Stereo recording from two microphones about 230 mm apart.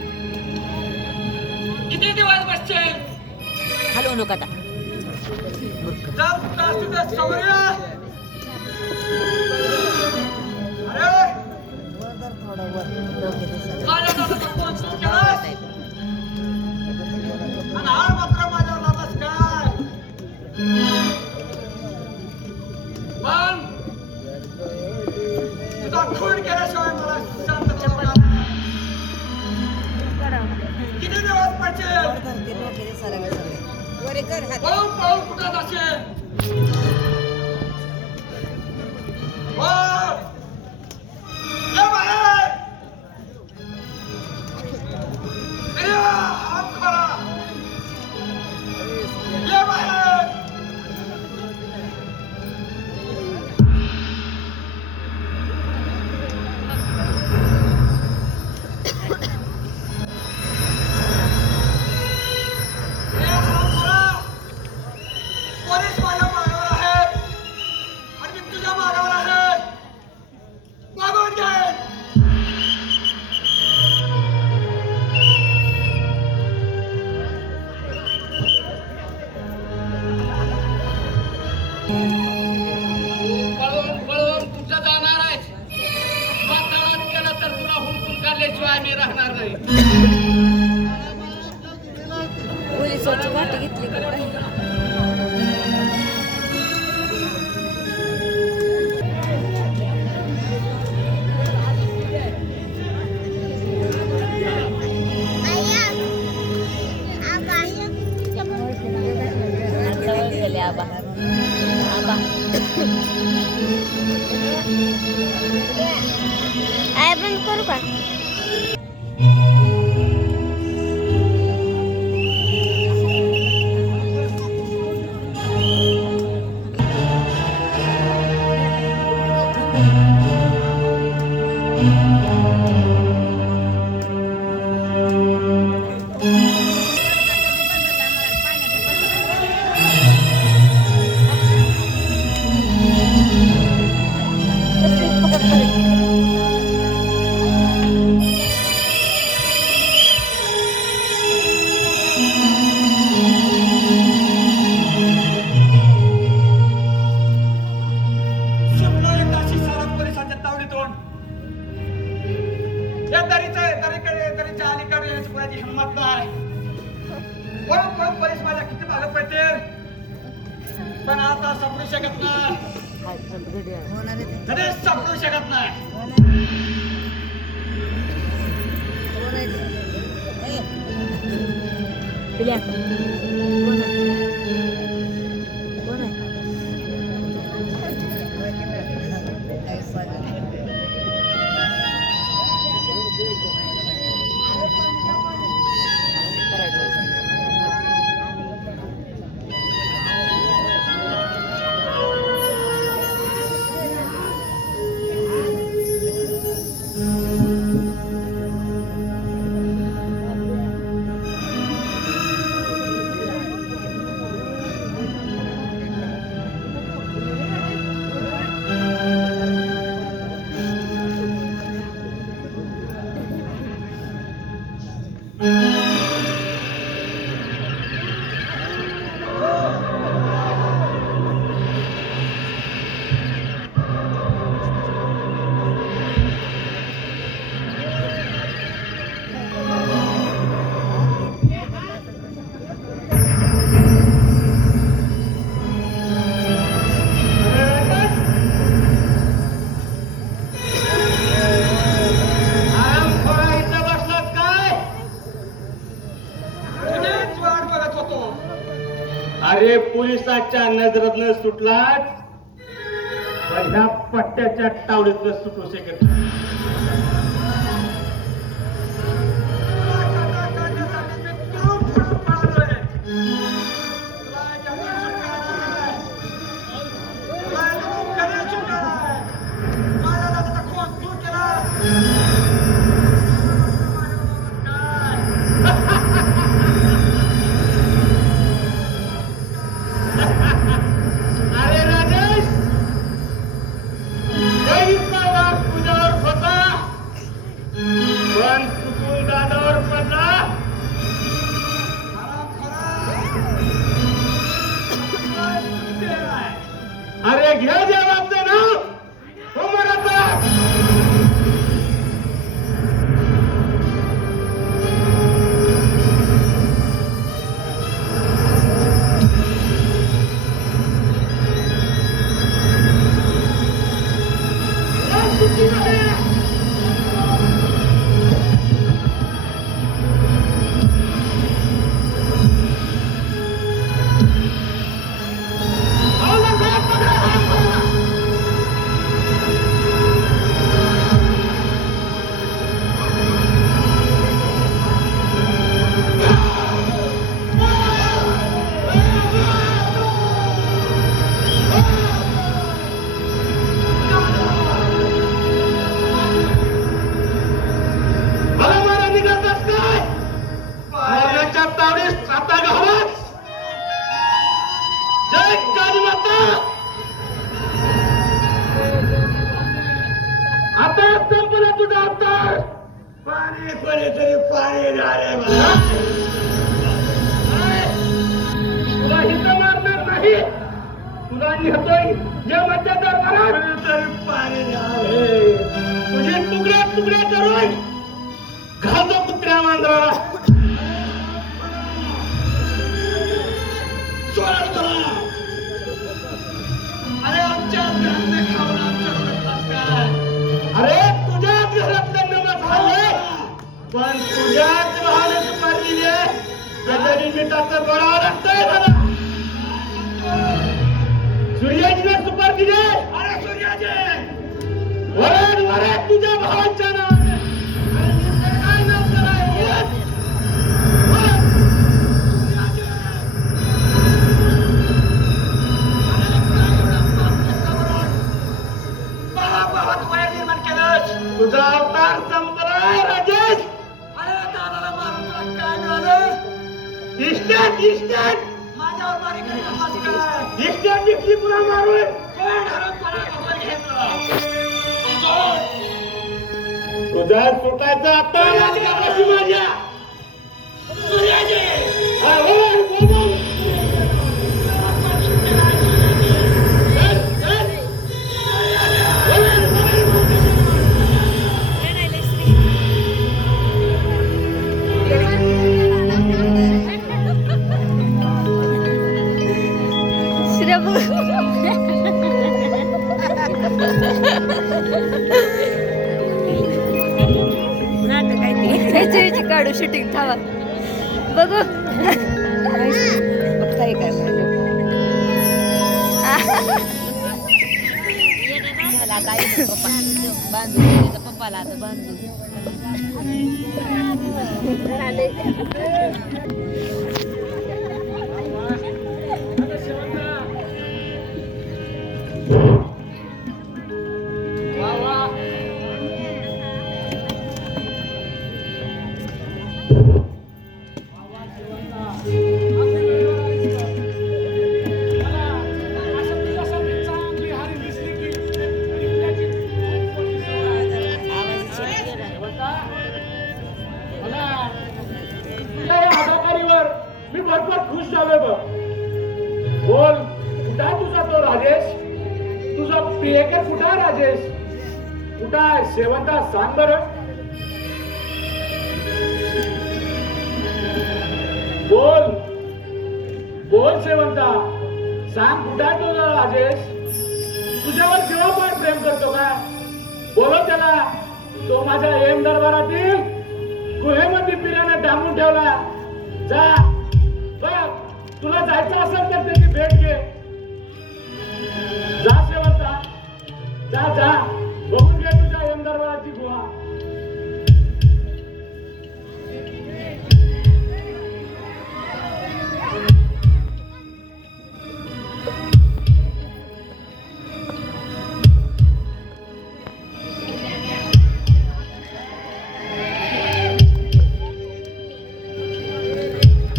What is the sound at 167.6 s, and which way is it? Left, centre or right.
A man's voice, left.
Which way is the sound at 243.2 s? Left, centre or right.
Left.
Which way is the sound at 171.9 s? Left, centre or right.
Right.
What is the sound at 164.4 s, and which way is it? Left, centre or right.
Speech, left.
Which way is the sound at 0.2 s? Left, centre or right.
Left.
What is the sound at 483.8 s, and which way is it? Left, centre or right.
Music, right.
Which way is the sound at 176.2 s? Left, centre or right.
Left.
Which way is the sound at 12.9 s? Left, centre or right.
Left.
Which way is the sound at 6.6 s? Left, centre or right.
Left.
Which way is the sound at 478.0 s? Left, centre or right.
Right.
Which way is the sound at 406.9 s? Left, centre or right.
Left.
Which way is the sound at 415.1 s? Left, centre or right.
Left.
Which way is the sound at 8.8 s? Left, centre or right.
Left.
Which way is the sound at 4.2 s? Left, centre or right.
Left.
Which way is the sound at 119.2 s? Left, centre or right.
Left.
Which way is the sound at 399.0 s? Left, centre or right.
Left.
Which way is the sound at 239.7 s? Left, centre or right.
Left.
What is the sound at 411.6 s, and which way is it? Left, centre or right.
A man's voice, left.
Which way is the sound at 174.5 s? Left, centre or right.
Left.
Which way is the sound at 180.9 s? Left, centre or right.
Left.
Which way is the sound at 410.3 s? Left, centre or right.
Left.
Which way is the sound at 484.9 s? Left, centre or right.
Centre.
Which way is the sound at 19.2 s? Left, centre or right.
Left.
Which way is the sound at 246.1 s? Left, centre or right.
Left.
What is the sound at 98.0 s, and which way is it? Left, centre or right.
Music, left.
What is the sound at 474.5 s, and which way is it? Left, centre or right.
Music, centre.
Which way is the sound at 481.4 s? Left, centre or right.
Centre.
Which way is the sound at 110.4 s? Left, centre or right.
Right.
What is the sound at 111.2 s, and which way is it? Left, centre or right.
Music, left.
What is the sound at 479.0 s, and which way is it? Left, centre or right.
Speech, centre.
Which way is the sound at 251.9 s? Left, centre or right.
Left.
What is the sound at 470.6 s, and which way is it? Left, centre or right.
Speech, centre.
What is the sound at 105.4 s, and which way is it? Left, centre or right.
Music, right.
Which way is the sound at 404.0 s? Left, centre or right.
Left.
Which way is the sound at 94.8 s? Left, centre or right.
Left.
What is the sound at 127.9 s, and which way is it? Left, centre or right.
Music, left.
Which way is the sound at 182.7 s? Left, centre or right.
Left.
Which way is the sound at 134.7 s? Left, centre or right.
Left.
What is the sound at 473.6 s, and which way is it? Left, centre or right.
Speech, centre.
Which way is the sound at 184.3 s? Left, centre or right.
Left.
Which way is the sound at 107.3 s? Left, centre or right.
Right.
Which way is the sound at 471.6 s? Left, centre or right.
Right.